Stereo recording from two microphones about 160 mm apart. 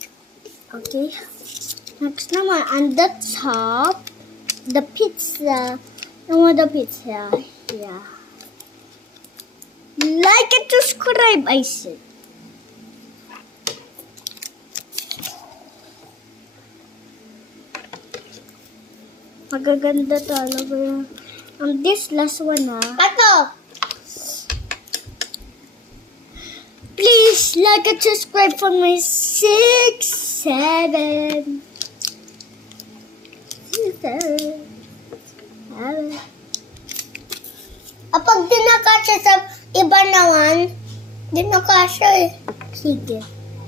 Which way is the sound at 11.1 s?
30° right (ahead or behind).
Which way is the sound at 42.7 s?
15° right (ahead or behind).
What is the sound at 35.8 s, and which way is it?
Child singing, 20° right (ahead or behind).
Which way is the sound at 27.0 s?
25° right (ahead or behind).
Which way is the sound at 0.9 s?
20° left (ahead or behind).